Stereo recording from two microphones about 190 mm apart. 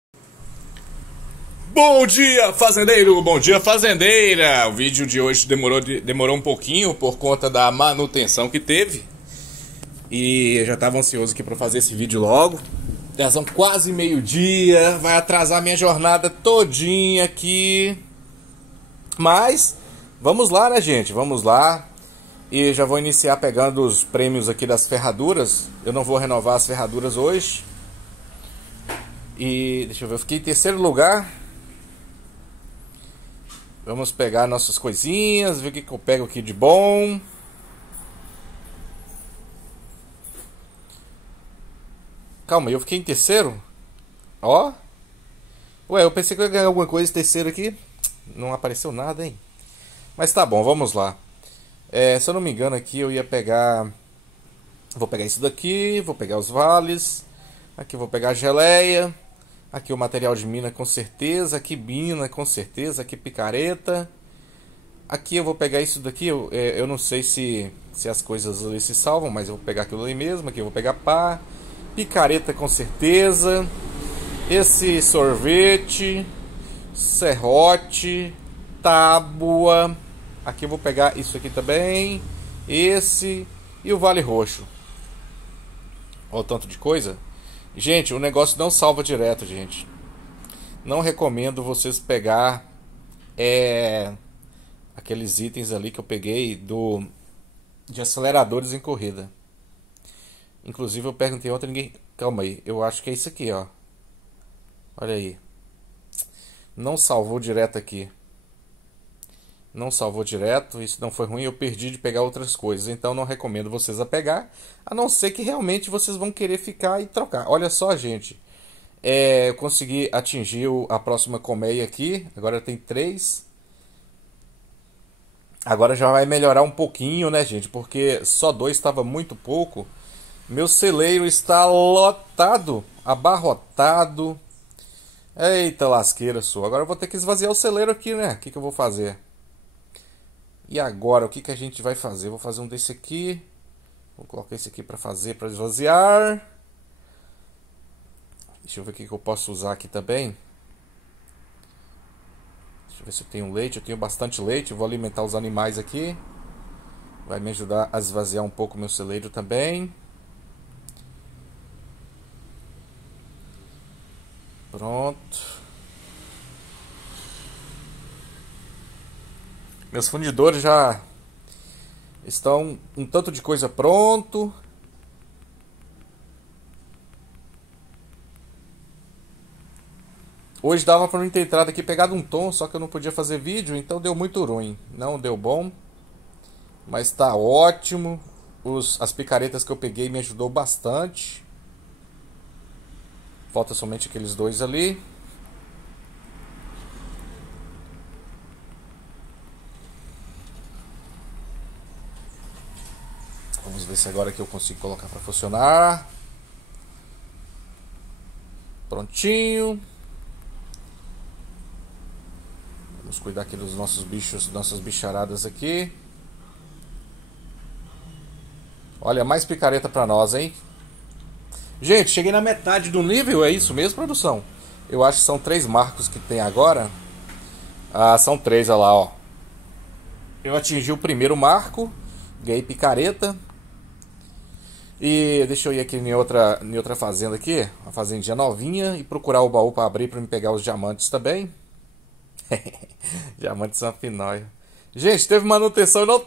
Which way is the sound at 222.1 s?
40° right (ahead or behind).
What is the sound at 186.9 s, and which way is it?
Speech, 20° right (ahead or behind).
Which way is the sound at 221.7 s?
15° right (ahead or behind).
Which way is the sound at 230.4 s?
20° right (ahead or behind).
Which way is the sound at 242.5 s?
20° right (ahead or behind).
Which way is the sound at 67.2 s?
10° right (ahead or behind).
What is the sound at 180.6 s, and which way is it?
Speech, 15° right (ahead or behind).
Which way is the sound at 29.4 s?
10° right (ahead or behind).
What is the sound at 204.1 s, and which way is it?
Speech, 25° right (ahead or behind).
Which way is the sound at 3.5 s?
5° left (ahead or behind).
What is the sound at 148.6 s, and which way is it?
Speech, 15° right (ahead or behind).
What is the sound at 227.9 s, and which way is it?
Speech, 10° right (ahead or behind).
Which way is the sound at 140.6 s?
15° right (ahead or behind).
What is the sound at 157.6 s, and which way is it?
Speech, 15° right (ahead or behind).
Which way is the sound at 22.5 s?
10° right (ahead or behind).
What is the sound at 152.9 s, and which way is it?
Speech, 15° right (ahead or behind).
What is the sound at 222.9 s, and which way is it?
A man's voice, 20° right (ahead or behind).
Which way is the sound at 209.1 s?
20° right (ahead or behind).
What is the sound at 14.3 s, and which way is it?
Speech, 55° right (ahead or behind).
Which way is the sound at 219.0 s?
15° right (ahead or behind).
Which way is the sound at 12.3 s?
15° right (ahead or behind).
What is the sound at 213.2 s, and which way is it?
Speech, 15° right (ahead or behind).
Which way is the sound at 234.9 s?
15° right (ahead or behind).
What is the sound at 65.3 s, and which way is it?
Speech, 15° right (ahead or behind).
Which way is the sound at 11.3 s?
35° right (ahead or behind).